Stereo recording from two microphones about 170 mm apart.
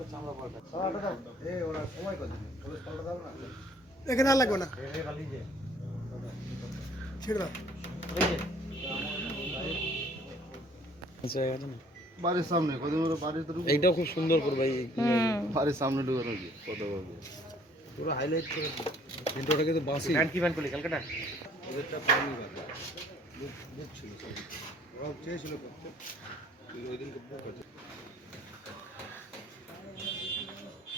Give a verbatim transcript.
এখানে আর লাগবে না, ছেড়ে দাও। বাড়ির সামনে কত বাড়ির তো এইটা খুব সুন্দর করে ভাই, বাড়ির সামনে ঢুকানো কি কত পুরো হাইলাইট করে কিন্তু ওটা কিন্তু বাসি গান কি বান করলি কালকেটা ওদেরটা পানি বাবা বুক ছিল সব রক চেয়েছিল করতে ওই দিনকে বুক আছে।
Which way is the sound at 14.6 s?
35° left (ahead or behind).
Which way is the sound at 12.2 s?
25° right (ahead or behind).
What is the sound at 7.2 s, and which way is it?
Speech, 25° left (ahead or behind).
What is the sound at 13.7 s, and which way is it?
Speech, 65° left (ahead or behind).